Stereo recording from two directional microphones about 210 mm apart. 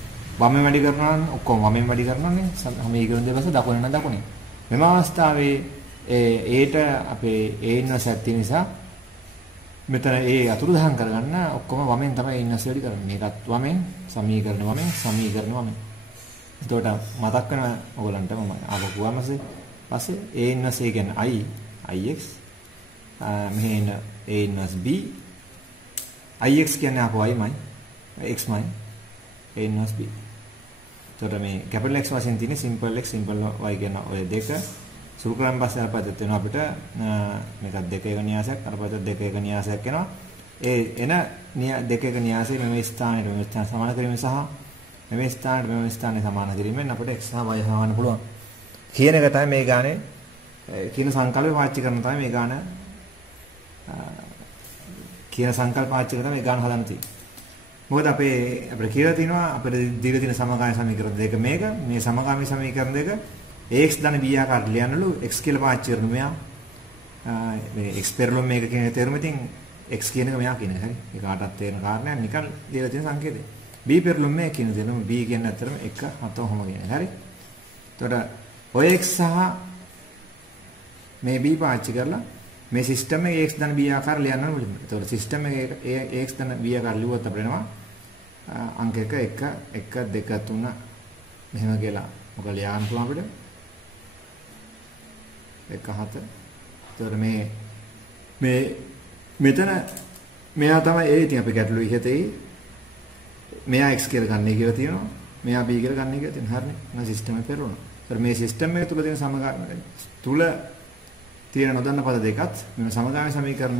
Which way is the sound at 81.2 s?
40° right (ahead or behind).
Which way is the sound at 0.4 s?
30° right (ahead or behind).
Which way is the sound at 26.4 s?
30° right (ahead or behind).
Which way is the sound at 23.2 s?
30° right (ahead or behind).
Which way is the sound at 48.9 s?
20° right (ahead or behind).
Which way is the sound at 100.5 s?
40° right (ahead or behind).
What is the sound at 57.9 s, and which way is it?
A man's voice, 40° right (ahead or behind).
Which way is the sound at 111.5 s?
40° right (ahead or behind).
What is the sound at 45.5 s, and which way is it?
A man's voice, 30° right (ahead or behind).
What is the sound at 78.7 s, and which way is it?
Speech, 35° right (ahead or behind).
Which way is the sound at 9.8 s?
30° right (ahead or behind).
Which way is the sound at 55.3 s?
35° right (ahead or behind).